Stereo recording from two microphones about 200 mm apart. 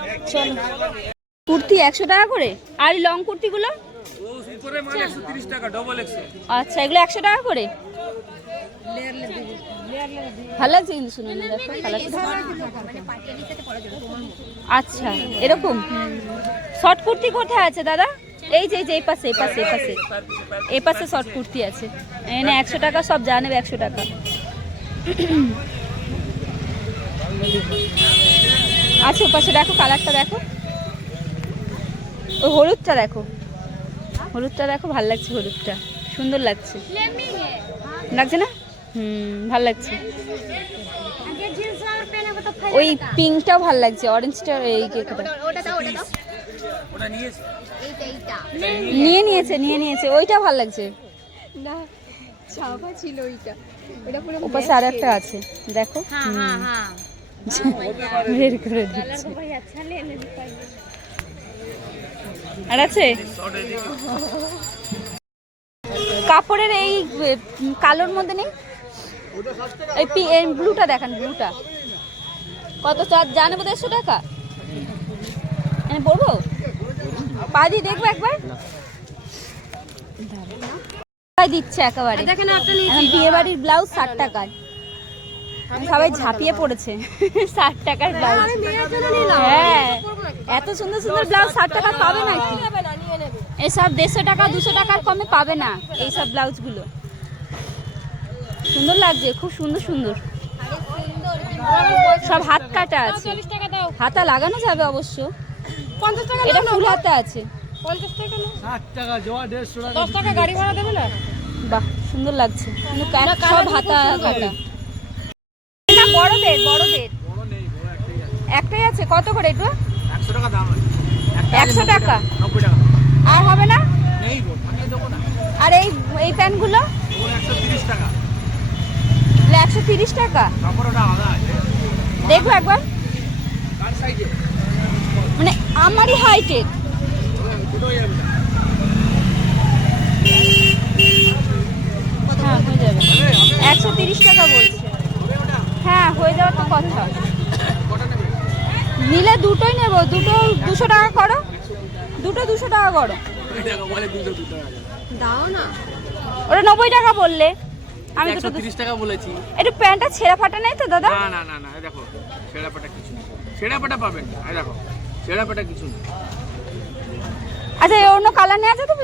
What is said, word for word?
কুর্তি একশো টাকা করে, আর লং কুর্তিগুলো আচ্ছা এগুলো একশো টাকা করে। ভালো লাগছে কিন্তু শুনুন, দেখো আচ্ছা এরকম শর্ট কুর্তি কোথায় আছে দাদা? এই যে এই পাশে এই পাশে এই পাশে এই পাশে শর্ট কুর্তি আছে, এনে একশো টাকা, সব যা নেবে একশো টাকা। আচ্ছা পাশে দেখো কালারটা দেখো, ওই হলুদটা দেখো, হলুদটা দেখো ভালো লাগছে, হলুদটা সুন্দর লাগছে, লাগছে না? হুম ভালো লাগছে। ওই পিঙ্কটাও ভালো লাগছে, অরেঞ্জটা এই কেকটা নিয়ে নিয়েছে নিয়ে নিয়েছে ওইটা ভালো লাগছে না, ছাপা ছিল ওইটা, ওটা পুরো ওপাশে আর একটা আছে দেখো। হ্যাঁ হ্যাঁ হ্যাঁ বের করে দিচ্ছি। আর আছে কাপড়ের এই কালোর মধ্যে নেই, এই ব্লুটা দেখান, ব্লুটা কত জানে বোধ দেড়শো টাকা পড়বো, পা দিয়ে দেখবো একবার, দিচ্ছে একেবারে বিয়ে বাড়ির ব্লাউজ ষাট টাকার, সবাই ঝাঁপিয়ে পড়েছে ষাট টাকার ব্লাউজ। হ্যাঁ এত সুন্দর সুন্দর ব্লাউজ ষাট টাকা পাবে না, এইসব দেড়শো টাকা দুশো টাকার কমে পাবে না এইসব ব্লাউজগুলো। সুন্দর লাগছে, খুব সুন্দর সুন্দর, সব হাত কাটা আছে, হাতা লাগানো যাবে অবশ্য। এটা ফুল হাতা আছে, বাহ সুন্দর লাগছে, সব হাতা কাটা। বড়দের বড়দের একটাই আছে, কত করে এটা? একশো টাকা দাম, একশো টাকা আর হবে না? আর এই এই প্যান্টগুলো একশো তিরিশ টাকা, একশো তিরিশ টাকা দেখবো একবার, মানে আমারই হাইটের। হ্যাঁ হয়ে যাবে, একশো তিরিশ টাকা বলছে। হ্যাঁ হয়ে যাওয়ার তো কথা, নিলে দুটোই নেবো, দুটো দুশো টাকা করো, দুটো দুশো টাকা করো, দাও না। ওটা নব্বই টাকা বললে, আমি দুটো তিরিশ টাকা বলেছি। একটু প্যান্টটা ছেঁড়া ফাটা নাই তো দাদা? না না না না দেখো ছেঁড়া ফাটা কিছু, ছেঁড়া ফাটা পাবেন, এই দেখো ছেঁড়া ফাটা কিছু না। আচ্ছা অন্য কালার নেই আছে তো?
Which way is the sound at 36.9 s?
65° right (ahead or behind).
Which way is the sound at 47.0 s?
15° right (ahead or behind).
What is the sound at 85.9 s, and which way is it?
Speech, 15° right (ahead or behind).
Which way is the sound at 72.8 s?
30° right (ahead or behind).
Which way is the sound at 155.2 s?
65° left (ahead or behind).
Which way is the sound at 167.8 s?
5° left (ahead or behind).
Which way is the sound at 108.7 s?
Centre (ahead or behind).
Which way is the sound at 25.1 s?
5° right (ahead or behind).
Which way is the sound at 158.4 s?
5° right (ahead or behind).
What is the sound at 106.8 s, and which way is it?
A woman's voice, 25° right (ahead or behind).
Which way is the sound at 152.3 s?
15° right (ahead or behind).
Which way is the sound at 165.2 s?
Centre (ahead or behind).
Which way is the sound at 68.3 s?
10° right (ahead or behind).